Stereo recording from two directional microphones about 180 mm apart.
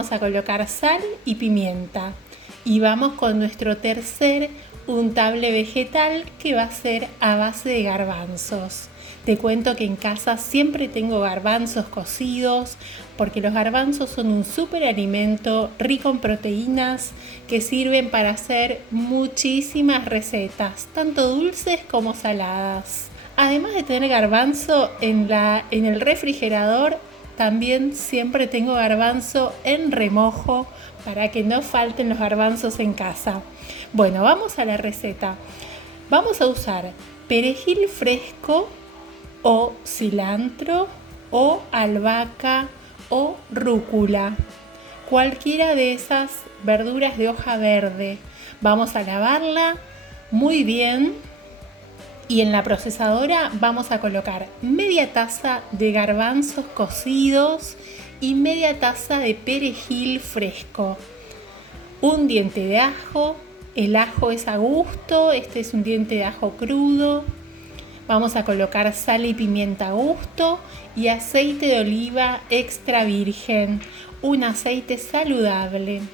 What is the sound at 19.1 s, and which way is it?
A woman's voice, 45° right (ahead or behind).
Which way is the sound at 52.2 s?
40° right (ahead or behind).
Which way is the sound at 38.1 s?
40° right (ahead or behind).